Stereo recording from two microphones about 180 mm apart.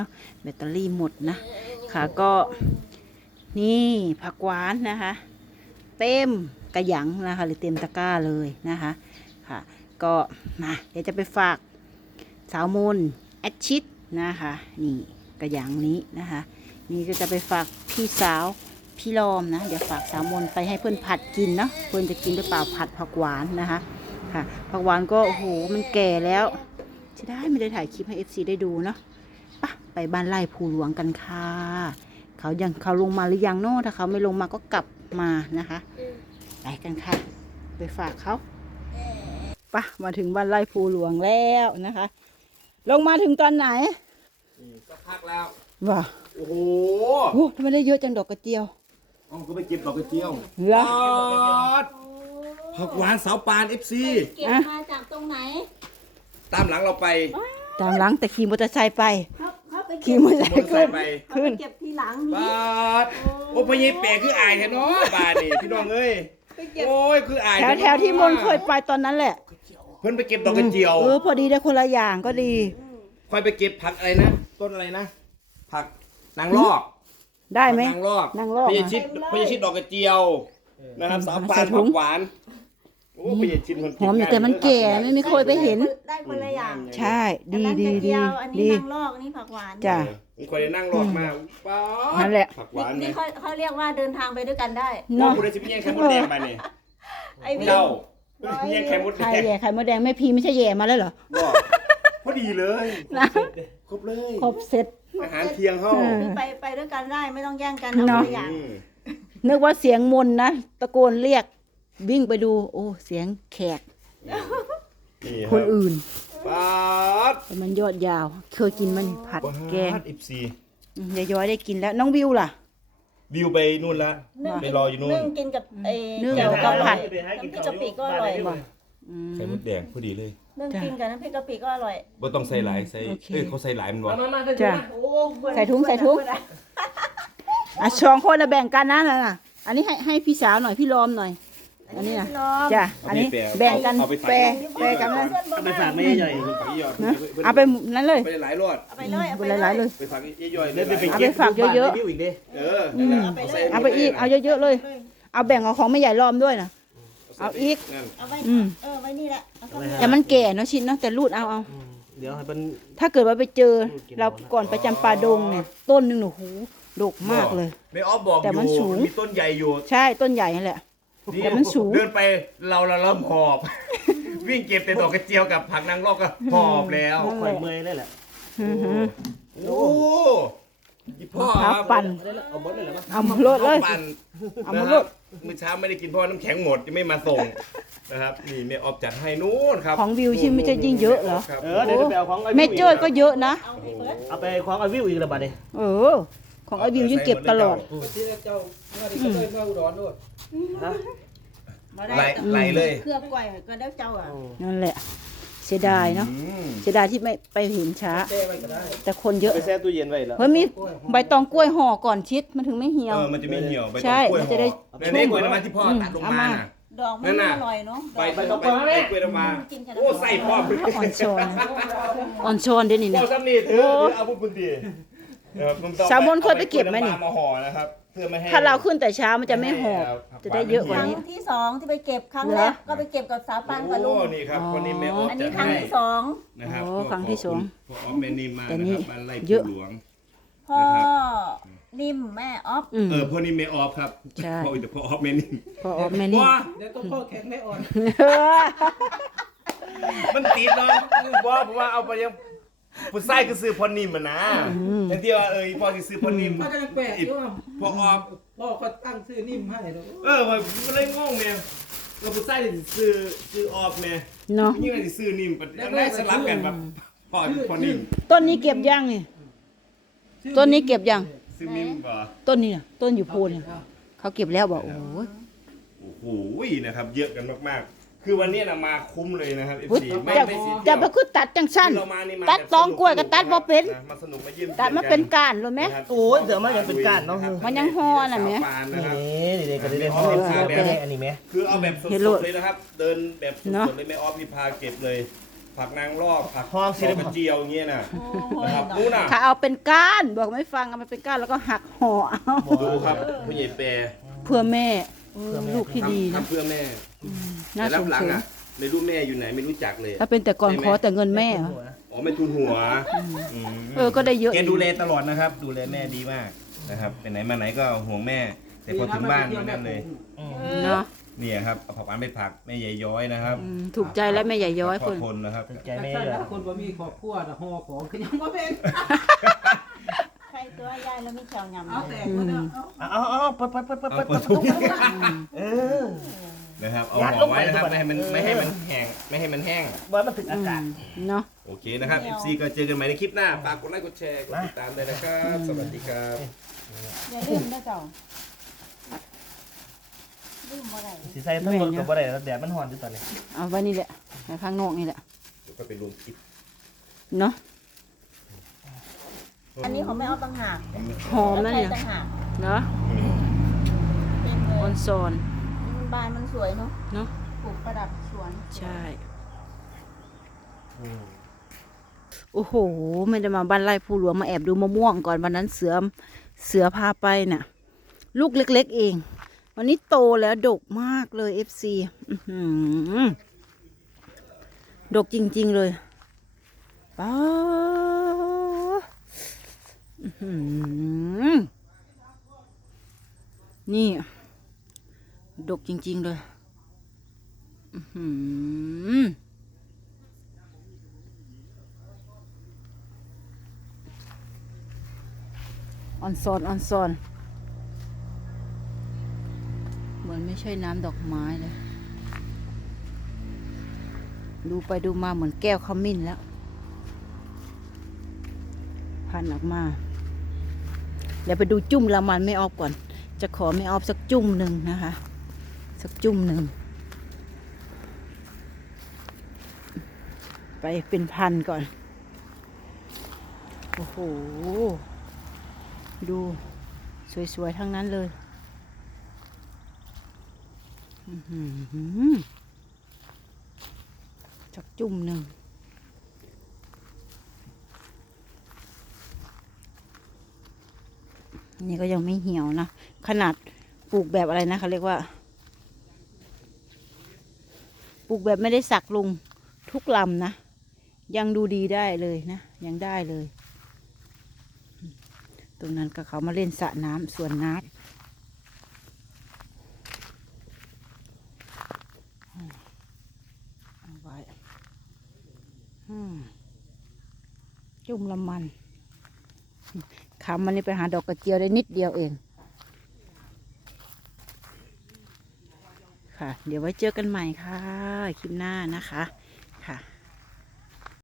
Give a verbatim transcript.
แบตเตอรี่หมดนะค่ะก็นี่ผักหวานนะคะเต็มกระหยังนะคะหรือเต็มตะกร้าเลยนะคะค่ะก็มาเดี๋ยวจะไปฝากสาวมนแอดชิดนะคะนี่กระหยังนี้นะคะนี่ก็จะไปฝากพี่สาวพี่ลอมนะเดี๋ยวฝากสาวมนไปให้เพื่อนผัดกินเนาะเพื่อนจะกินหรือเปล่าผัดผักหวานนะคะค่ะผักหวานก็โอ้โหมันแก่แล้วจะได้ไม่ได้ถ่ายคลิปให้ เอฟ ซี ได้ดูเนาะปะไปบ้านไร่ภูหลวงกันค่ะเขายังเขาลงมาหรือยังเนาะถ้าเขาไม่ลงมาก็กลับมานะคะไปกันค่ะไปฝากเขาปะมาถึงบ้านไร่ภูหลวงแล้วนะคะลงมาถึงตอนไหนสักพักแล้วว้าโอ้โหโอ้ทำไมได้เยอะจังดอกกระเจียวอ๋อก็ไปเก็บดอกกระเจียวเหรอผักหวานสาวปาน เอฟ ซี เก็บมาจากตรงไหนตามหลังเราไปตามหลังแต่ขี่มอเตอร์ไซค์ไปขี่มอเตอร์ไซค์ขึ้นขึ้นเก็บทีหลังบาดโอ้พญายแปะคืออายแท้เนาะบาดนี่พี่น้องเอ้ยโอ้ยคืออายแถวแถวที่มนเคยไปตอนนั้นแหละเพิ่นไปเก็บดอกกระเจียวเออพอดีได้คนละอย่างก็ดีค่อยไปเก็บผักอะไรนะต้นอะไรนะผักนางลอกได้ไหมนางลอกนางลอกพญาชิดพญาชิดดอกกระเจียวนะครับสาวปานผักหวานโอ้พญาชิดมันหอมแต่มันแก่ไม่ไม่เคยไปเห็นได้คนละอย่างใช่ดีดีดีดีนางลอกนี่ผักหวานจ้ะมีคนได้นั่งลอกมาป๊านั่นแหละผักหวานนี่เขาเขาเรียกว่าเดินทางไปด้วยกันได้น้องคุณได้ชิมแย่งไข่มดแดงไปเนี่ยเจ้าแย่งไข่มดแดงแย่ไข่มดแดงไม่พีไม่ใช่แย่มาแล้วเหรอพอดีเลยนะครบเลยครบเสร็จอาหารเที่ยงเข้าไปไปด้วยกันได้ไม่ต้องแย่งกันเอาอย่างนึกว่าเสียงมนนะตะโกนเรียกวิ่งไปดูโอ้เสียงแขกคนอื่นแต่มันยอดยาวเคยกินมันผัดแกงอิบซียายย้อยได้กินแล้วน้องวิวล่ะวิวไปนู่นละไปรออยู่นู่นนึ่งกินกับไอ้เจียวกับผัดน้ำพริกกะปิก็อร่อยไข่มดแดงพอดีเลยนึ่งกินกับน้ำพริกกะปิก็อร่อยบ่ต้องใส่หลายใส่เอ้ยเขาใส่หลายมันวะจ้ะใส่ถุงใส่ถุงอ่ะสองคนละแบ่งกันนะน่ะอันนี้ให้ให้พี่สาวหน่อยพี่ลอมหน่อยอันนี้นะจ้ะอันนี้แบ่งกันแปรแปรกันนะไปฝากไม่ใหญ่นะเอาไปนั้นเลยไปหลายรอดเอาไปเลยเอาไปหลายเลยไปฝากย่อยๆเอาไปฝากเยอะๆเออเอาไปอีกเอาเยอะๆเลยเอาแบ่งเอาของไม่ใหญ่ลอมด้วยนะเอาอีกเอาไว้เออไว้นี่แหละแต่มันแก่เนาะชิ้นเนาะแต่รูดเอาเอาเดี๋ยวให้มันถ้าเกิดว่าไปเจอเราก่อนไปจำปาดงเนี่ยต้นหนึ่งหนูหูดกมากเลยไม่อ้อบอกแต่มันสูงมีต้นใหญ่อยู่ใช่ต้นใหญ่นั่นแหละแต่มันสูงเดินไปเราเราเริ่มหอบวิ่งเก็บแต่ดอกกระเจียวกับผักนางรอกก็หอบแล้วข่อยเมื่อยได้แหละโอ้ยพ่อปั่นเอาหมดเลยเหรอเอาหมดเลยเอาหมดเลยมื้อเช้าไม่ได้กินเพราะน้ำแข็งหมดยังไม่มาส่งนะครับนี่แม่ออฟจัดให้นู้นครับของวิวชิมไม่ใช่ยิ่งเยอะเหรอเออเดี๋ยวไปเอาของแม่เจ้ยก็เยอะนะเอาไปของไอวิวอีกแล้วบัดนี้เออของไอวิวยิ่งเก็บตลอดไหลไหลเลยเครือบกล้วยก็ได้เจ้าอ่ะนั่นแหละเสียดายเนาะเสียดายที่ไม่ไปเห็นช้าแต่คนเยอะไปแช่ตู้เย็นไว้แล้วเฮ้ยมีใบตองกล้วยห่อก่อนชิดมันถึงไม่เหี่ยวเออมันจะไม่เหี่ยวใบตองกล้วยห่อนี่กล้วยน้ำมันที่พ่อตัดลงมาดอกมันอร่อยเนาะใบใบตองกล้วยน้ำมันโอ้ใส่พ่ออ่อนช้อนอ่อนช้อนเดี๋ยวนี้นะโอ้เอาบุญดีสาวมนเคยไปเก็บไหมนี่มาห่อนะครับถ้าเราขึ้นแต่เช้ามันจะไม่หอบจะได้เยอะกว่านี้ครั้งที่สองที่ไปเก็บครั้งแรกก็ไปเก็บกับสาวปานกับลุงนี่ครับวันนี้แม่ออฟอันนี้ครั้งที่สองนะครับครั้งที่สองพ่อออฟแม่นิ่มมานะครับบ้านไร่ภูหลวงพ่อนิ่มแม่ออฟเออพ่อนิ่มแม่ออฟครับพ่ออีกแต่พ่อออฟแม่นิ่มพ่อออฟแม่นิ่มเดี๋ยวต้องพ่อแข็งแม่อ่อนมันติดเลยว่าผมว่าเอาไปยัง ผู้ชายก็ซื้อพอนิ่มมันนะแต่ที่ว่าเอ้ยพอสิซื้อพอนิ่มมันก็แปลกอยู่พอออกพ่อเขาตั้งซื้อนิ่มให้เออก็เลยงงแม่เราผู้ชายสิซื้อซื้อออกแม่เนาะยิ่งสิซื้อนิ่มมันได้สลับกันแบบพอพอนิ่มต้นนี้เก็บยังนี่ต้นนี้เก็บยังซื้อนิ่มบ่ต้นนี้น่ะต้นอยู่โพนเนี่ยเขาเก็บแล้วบอกโอ้โหโอ้โหนะครับเยอะกันมากๆคือวันนี้นะมาคุ้มเลยนะครับ เอฟ ซี ไม่ไม่สิจะไปคือตัดจังสั้นตัดตองกล้วยก็ตัดบ่เป็นมาสนุกมาเยี่ยมตัดมาเป็นก้านรู้ไหมโอ้ยเดี๋ยวมันยังเป็นก้านเนาะมันยังห่อน่ะแม่นี่เด็กๆก็ได้ห่อแบบอันนี้ไหมคือเอาแบบสดๆเลยนะครับเดินแบบสดๆเลยแม่ออฟพี่พาเก็บเลยผักนางรอบผักหอมกระเจียวอย่างเงี้ยนะนะครับรู้นะถ้าเอาเป็นก้านบอกไม่ฟังเอามันเป็นก้านแล้วก็หักห่อเอาดูครับผู้ใหญ่แปรเพื่อแม่ลูกที่ดีนะเพื่อแม่แต่รับหลังอ่ะไม่รู้แม่อยู่ไหนไม่รู้จักเลยถ้าเป็นแต่ก่อนขอแต่เงินแม่อ๋อไม่ทุนหัวเออก็ได้เยอะแกดูแลตลอดนะครับดูแลแม่ดีมากนะครับไปไหนมาไหนก็ห่วงแม่แต่พอถึงบ้านมันนั่นเลยเนาะนี่ครับเอาผักหวานไปผักแม่ใหญ่ย้อยนะครับถูกใจแล้วแม่ใหญ่ย้อยคนคนนะครับถูกใจแม่เลยคนบ่มีครอบครัวแต่ห่อของคือยังบ่เป็นใครตัวยายแล้วมีแถวยำเอาแตกมาเด้อเอาเอาเอาเปิดเปิดเปิดเปิดเปิดเออนะครับเอาห่อไว้นะครับไม่ให้มันไม่ให้มันแห้งไม่ให้มันแห้งว่ามันถึงอากาศเนาะโอเคนะครับ เอฟ ซี ก็เจอกันใหม่ในคลิปหน้าฝากกดไลค์กดแชร์กดติดตามด้วยนะครับสวัสดีครับอย่าลืมนะเจ้าสีใส่ทั้งหมดกับบ่ได้แล้วแดดมันร้อนอยู่ตอนนี้เอาไว้นี่แหละในข้างนอกนี่แหละก็ไปรวมคลิปเนาะอันนี้ของแม่เอาต่างหากหอมนะเนี่ยเนาะออนซอนมันบานมันสวยเนาะเนาะปลูกประดับสวนใช่โอ้โหไม่ได้มาบ้านไร่ภูหลวงมาแอบดูมะม่วงก่อนวันนั้นเสือเสือพาไปน่ะลูกเล็กๆเองวันนี้โตแล้วดกมากเลย เอฟ ซี ดกจริงๆเลยป้านี่ดกจริงๆเลยออนซอนออนซอนเหมือนไม่ใช่น้ำดอกไม้เลยดูไปดูมาเหมือนแก้วขมิ้นแล้วพันออกมาเดี๋ยวไปดูจุ่มละมันไม่ออกก่อนจะขอไม่ออกสักจุ่มหนึ่งนะคะสักจุ่มหนึ่งไปเป็นพันก่อนโอ้โหดูสวยๆทั้งนั้นเลยสักจุ่มหนึ่งนี่ก็ยังไม่เหี่ยวนะขนาดปลูกแบบอะไรนะเขาเรียกว่าปลูกแบบไม่ได้สักลงทุกลำนะยังดูดีได้เลยนะยังได้เลยตรงนั้นก็เขามาเล่นสระน้ำสวนน้ำเอาไว้จุ่มละมันคำมันนี่ไปหาดอกกระเจียวได้นิดเดียวเองค่ะเดี๋ยวไว้เจอกันใหม่ค่ะคลิปหน้านะคะค่ะ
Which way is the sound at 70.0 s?
55° left (ahead or behind).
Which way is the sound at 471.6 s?
5° left (ahead or behind).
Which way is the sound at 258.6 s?
45° right (ahead or behind).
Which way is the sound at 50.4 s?
30° right (ahead or behind).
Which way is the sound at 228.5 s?
5° left (ahead or behind).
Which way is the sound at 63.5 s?
50° left (ahead or behind).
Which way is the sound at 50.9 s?
30° left (ahead or behind).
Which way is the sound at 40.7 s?
25° right (ahead or behind).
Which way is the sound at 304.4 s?
10° left (ahead or behind).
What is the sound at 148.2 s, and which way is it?
Speech, 65° left (ahead or behind).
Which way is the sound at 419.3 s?
20° left (ahead or behind).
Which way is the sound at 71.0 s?
25° left (ahead or behind).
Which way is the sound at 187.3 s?
15° left (ahead or behind).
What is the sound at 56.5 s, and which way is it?
A man's voice, 60° left (ahead or behind).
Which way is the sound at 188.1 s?
70° left (ahead or behind).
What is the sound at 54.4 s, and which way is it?
Speech, 30° right (ahead or behind).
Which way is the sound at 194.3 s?
Centre (ahead or behind).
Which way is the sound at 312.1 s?
60° left (ahead or behind).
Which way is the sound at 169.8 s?
5° left (ahead or behind).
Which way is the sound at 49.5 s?
15° left (ahead or behind).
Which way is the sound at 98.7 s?
40° left (ahead or behind).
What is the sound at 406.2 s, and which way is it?
Speech, 10° left (ahead or behind).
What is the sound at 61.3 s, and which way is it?
Speech, 10° left (ahead or behind).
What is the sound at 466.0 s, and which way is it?
Speech, 15° left (ahead or behind).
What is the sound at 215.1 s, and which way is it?
Speech, 75° left (ahead or behind).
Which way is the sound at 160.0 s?
5° left (ahead or behind).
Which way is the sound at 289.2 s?
20° right (ahead or behind).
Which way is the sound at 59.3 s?
45° right (ahead or behind).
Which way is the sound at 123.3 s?
35° left (ahead or behind).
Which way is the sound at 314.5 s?
70° left (ahead or behind).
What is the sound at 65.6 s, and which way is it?
A man's voice, 45° left (ahead or behind).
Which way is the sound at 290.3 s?
15° left (ahead or behind).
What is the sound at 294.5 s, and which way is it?
Speech, 60° left (ahead or behind).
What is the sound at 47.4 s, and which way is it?
Speech, 30° right (ahead or behind).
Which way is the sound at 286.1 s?
20° right (ahead or behind).